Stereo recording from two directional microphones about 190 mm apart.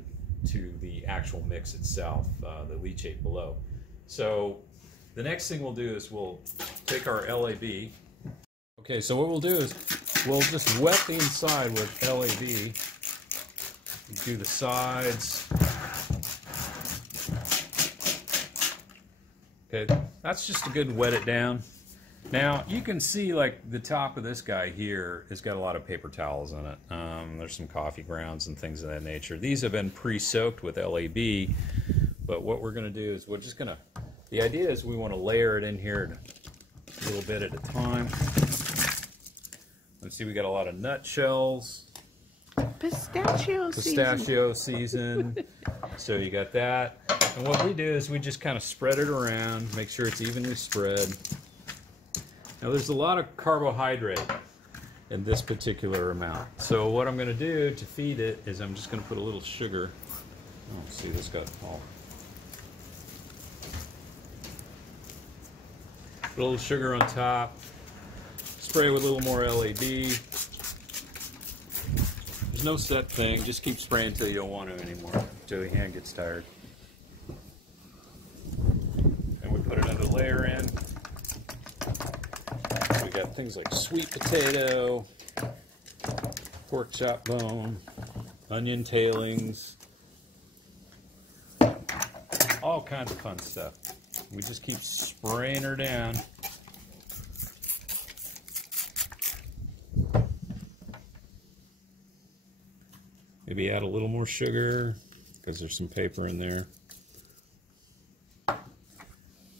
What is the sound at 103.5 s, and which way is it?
Speech, 40° right (ahead or behind).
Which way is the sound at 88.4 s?
30° right (ahead or behind).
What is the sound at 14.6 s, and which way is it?
Speech, centre (ahead or behind).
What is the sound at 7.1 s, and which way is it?
Speech, 15° right (ahead or behind).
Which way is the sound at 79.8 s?
5° right (ahead or behind).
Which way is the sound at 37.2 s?
10° right (ahead or behind).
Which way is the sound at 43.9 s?
20° right (ahead or behind).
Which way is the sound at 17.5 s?
10° left (ahead or behind).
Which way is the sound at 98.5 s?
Centre (ahead or behind).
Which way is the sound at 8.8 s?
25° right (ahead or behind).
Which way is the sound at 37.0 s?
Centre (ahead or behind).